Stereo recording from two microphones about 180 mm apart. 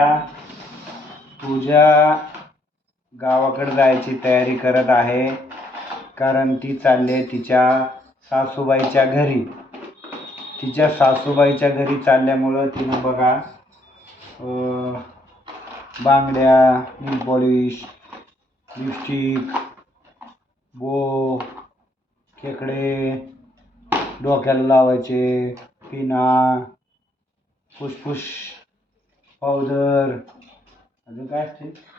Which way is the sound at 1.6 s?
15° left (ahead or behind).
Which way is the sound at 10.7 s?
10° left (ahead or behind).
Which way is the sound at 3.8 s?
10° left (ahead or behind).